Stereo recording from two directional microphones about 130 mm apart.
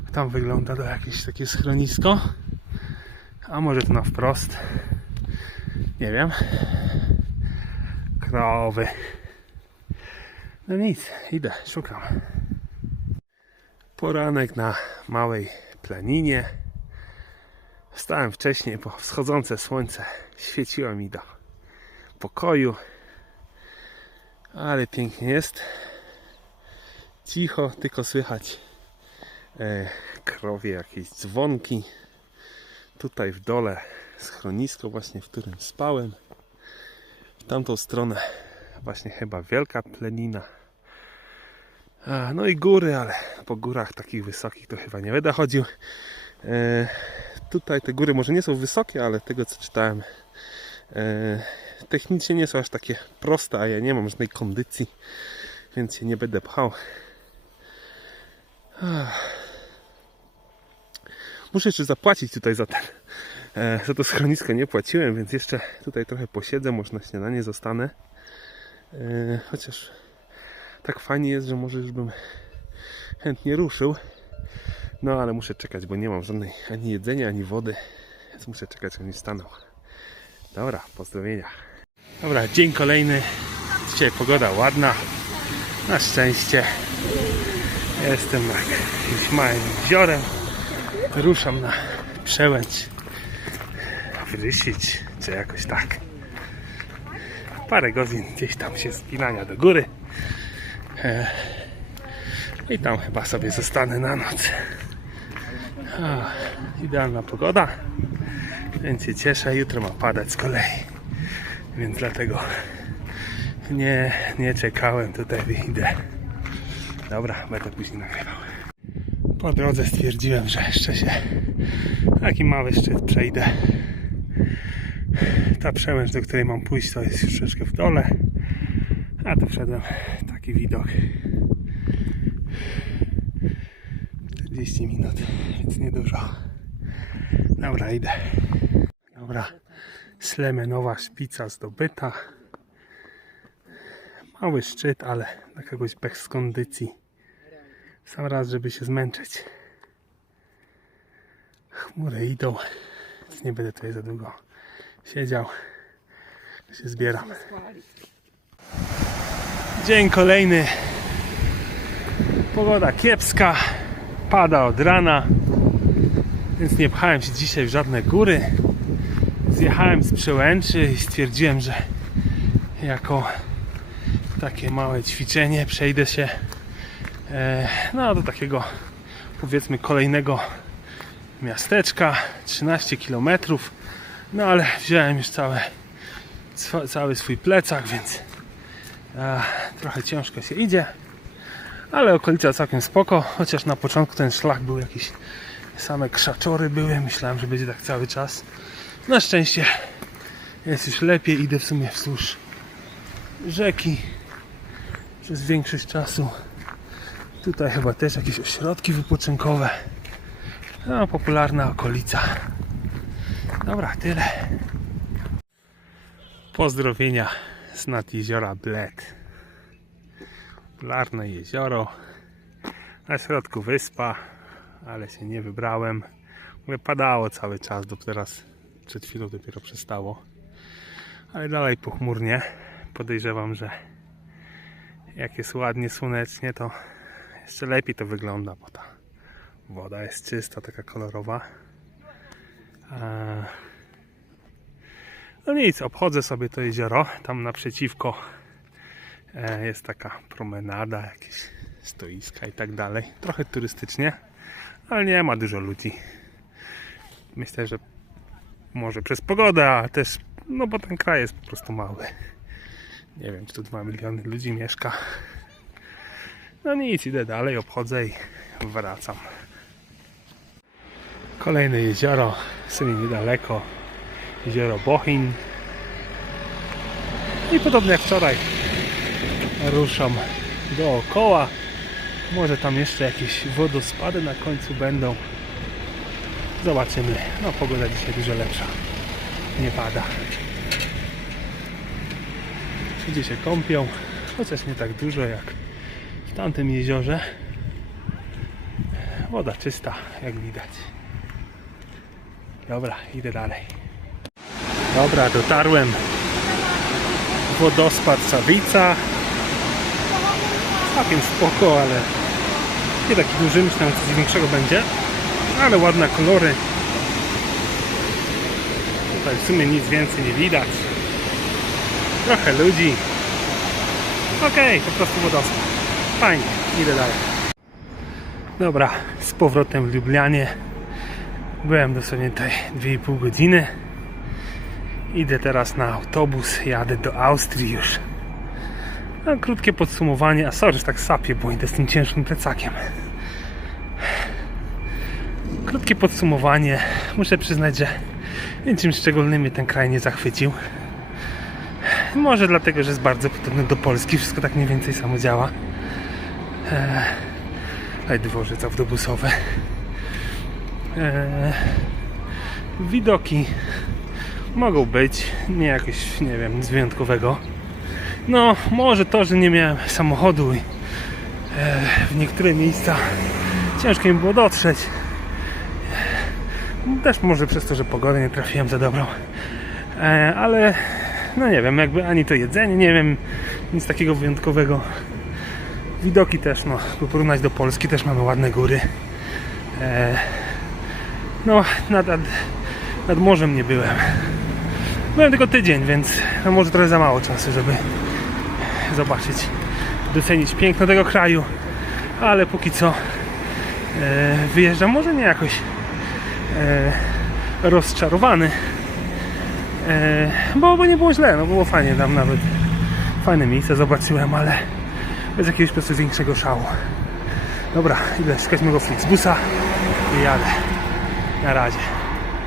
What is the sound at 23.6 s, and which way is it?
Sniff, 25° right (ahead or behind).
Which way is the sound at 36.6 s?
25° right (ahead or behind).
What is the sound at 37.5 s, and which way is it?
Speech, 40° right (ahead or behind).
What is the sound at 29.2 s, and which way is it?
Speech, 30° right (ahead or behind).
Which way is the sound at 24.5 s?
30° right (ahead or behind).